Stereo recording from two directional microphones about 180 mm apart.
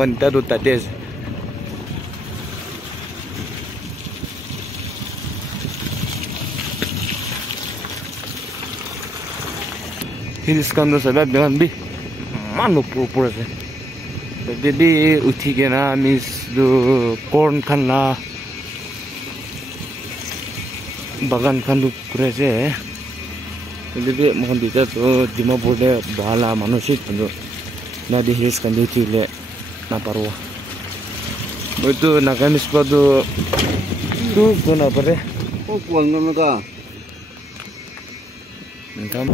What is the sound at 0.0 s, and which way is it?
Speech, centre (ahead or behind).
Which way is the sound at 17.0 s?
5° right (ahead or behind).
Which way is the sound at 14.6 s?
15° right (ahead or behind).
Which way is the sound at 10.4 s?
15° right (ahead or behind).